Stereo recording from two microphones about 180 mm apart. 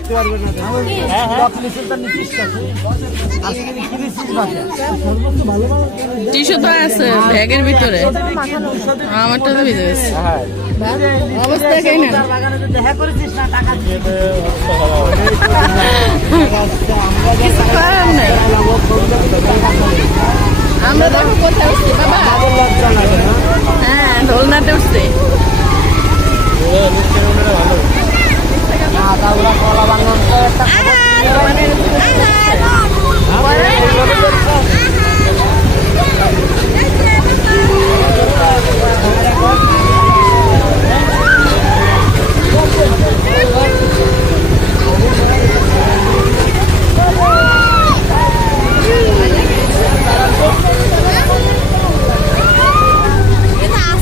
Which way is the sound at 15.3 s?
15° left (ahead or behind).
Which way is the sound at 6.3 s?
65° left (ahead or behind).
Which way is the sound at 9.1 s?
65° left (ahead or behind).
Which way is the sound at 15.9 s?
Centre (ahead or behind).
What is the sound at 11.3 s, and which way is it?
Speech, 45° left (ahead or behind).